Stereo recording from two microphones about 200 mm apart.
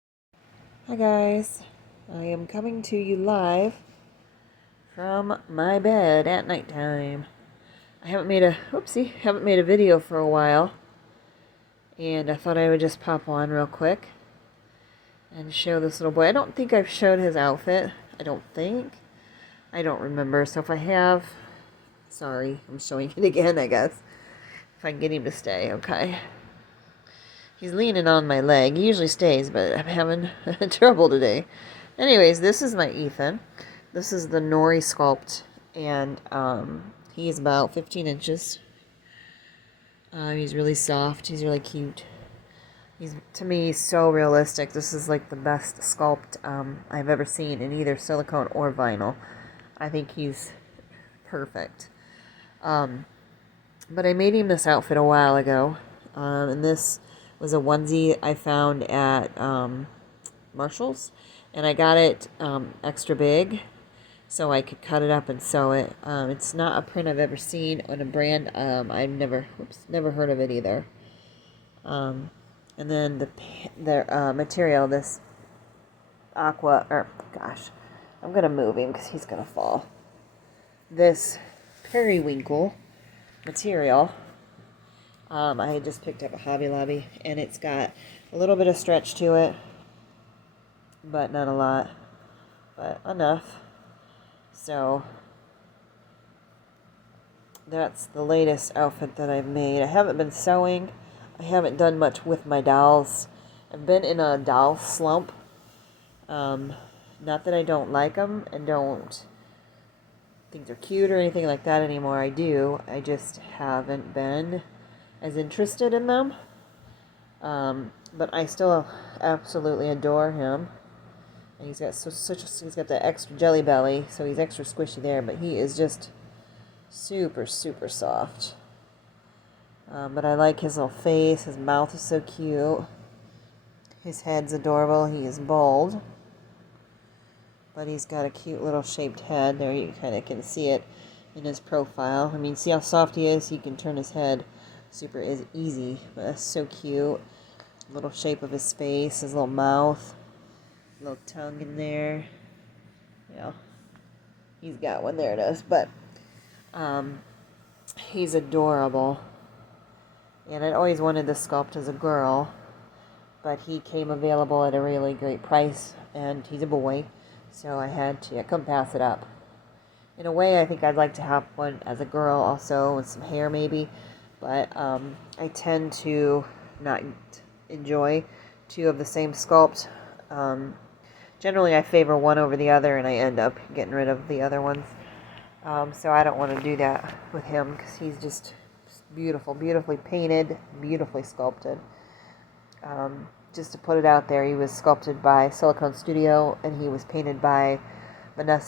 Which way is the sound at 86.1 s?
45° left (ahead or behind).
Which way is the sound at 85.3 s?
25° left (ahead or behind).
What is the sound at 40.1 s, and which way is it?
A woman's voice, 40° left (ahead or behind).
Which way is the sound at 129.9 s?
20° left (ahead or behind).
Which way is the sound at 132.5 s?
20° left (ahead or behind).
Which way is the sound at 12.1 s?
20° left (ahead or behind).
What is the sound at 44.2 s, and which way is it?
A woman's voice, 15° left (ahead or behind).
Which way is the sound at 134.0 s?
15° left (ahead or behind).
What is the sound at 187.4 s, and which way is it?
A woman's voice, 20° left (ahead or behind).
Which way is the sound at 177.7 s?
15° left (ahead or behind).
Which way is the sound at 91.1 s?
30° left (ahead or behind).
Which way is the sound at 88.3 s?
35° left (ahead or behind).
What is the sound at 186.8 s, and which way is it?
Speech, centre (ahead or behind).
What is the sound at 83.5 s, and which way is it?
Speech, 30° left (ahead or behind).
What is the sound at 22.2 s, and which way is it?
Speech, 25° left (ahead or behind).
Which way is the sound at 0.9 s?
30° left (ahead or behind).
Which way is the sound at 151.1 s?
20° left (ahead or behind).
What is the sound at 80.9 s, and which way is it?
Speech, 15° left (ahead or behind).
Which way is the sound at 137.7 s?
15° left (ahead or behind).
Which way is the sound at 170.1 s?
15° left (ahead or behind).